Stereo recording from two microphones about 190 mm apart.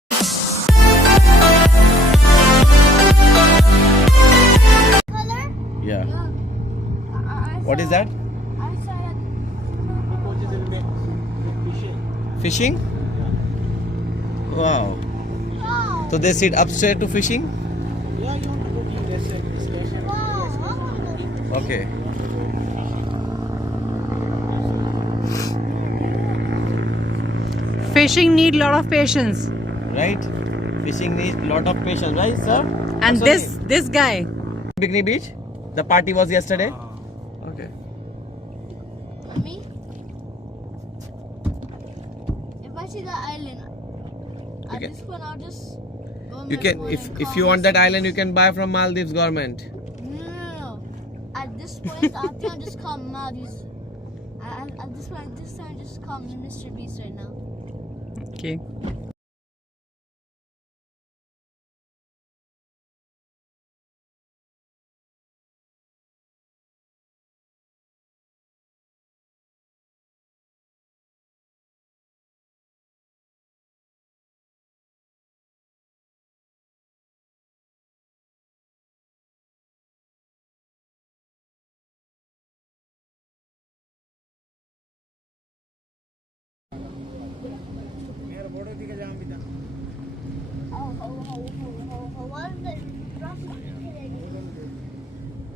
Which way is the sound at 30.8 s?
40° left (ahead or behind).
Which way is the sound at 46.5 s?
60° left (ahead or behind).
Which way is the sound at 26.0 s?
70° right (ahead or behind).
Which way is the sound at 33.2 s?
Centre (ahead or behind).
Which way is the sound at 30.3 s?
70° right (ahead or behind).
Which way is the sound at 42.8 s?
Centre (ahead or behind).